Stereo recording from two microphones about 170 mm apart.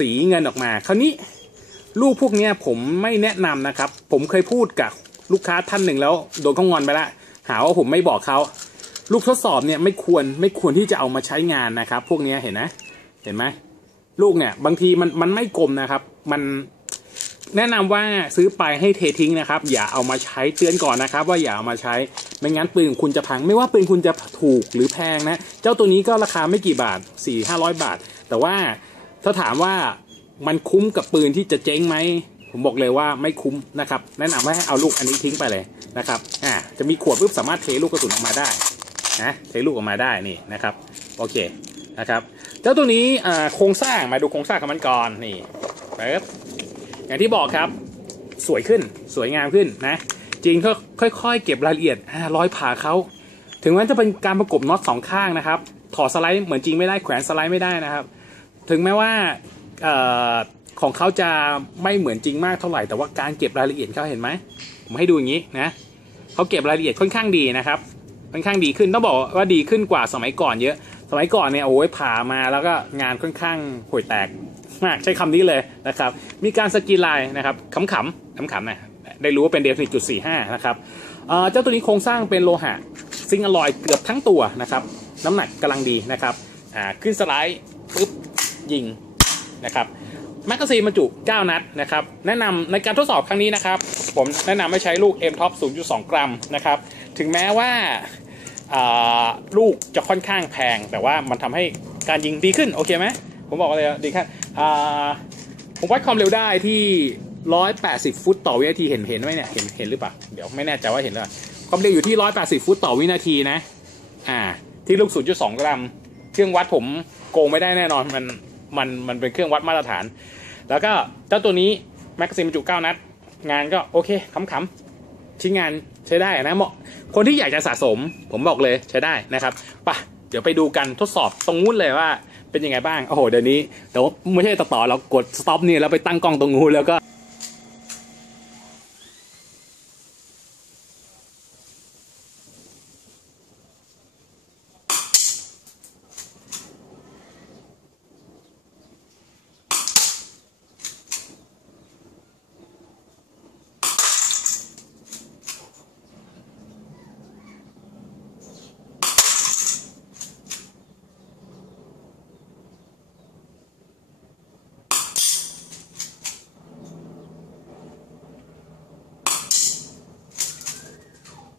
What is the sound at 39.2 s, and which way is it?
Speech, 15° left (ahead or behind).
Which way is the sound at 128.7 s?
10° left (ahead or behind).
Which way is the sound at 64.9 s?
5° left (ahead or behind).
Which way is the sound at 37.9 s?
5° left (ahead or behind).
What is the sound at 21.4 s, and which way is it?
Speech, 10° left (ahead or behind).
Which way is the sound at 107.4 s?
20° left (ahead or behind).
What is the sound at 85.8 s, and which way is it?
Speech, 15° left (ahead or behind).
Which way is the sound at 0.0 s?
20° left (ahead or behind).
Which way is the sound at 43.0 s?
15° left (ahead or behind).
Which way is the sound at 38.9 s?
Centre (ahead or behind).